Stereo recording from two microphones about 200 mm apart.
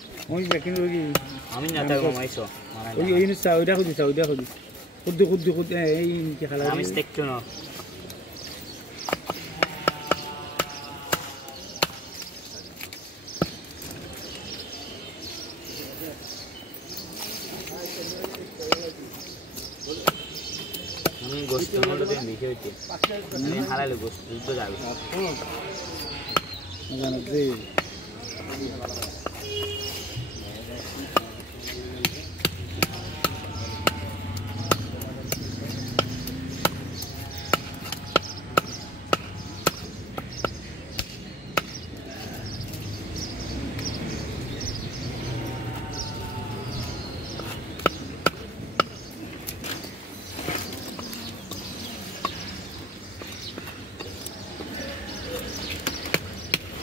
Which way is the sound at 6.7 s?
10° left (ahead or behind).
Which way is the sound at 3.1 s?
50° left (ahead or behind).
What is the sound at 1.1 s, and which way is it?
Speech, 10° left (ahead or behind).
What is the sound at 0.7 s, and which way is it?
Speech, 50° left (ahead or behind).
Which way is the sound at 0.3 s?
35° left (ahead or behind).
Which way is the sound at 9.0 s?
10° left (ahead or behind).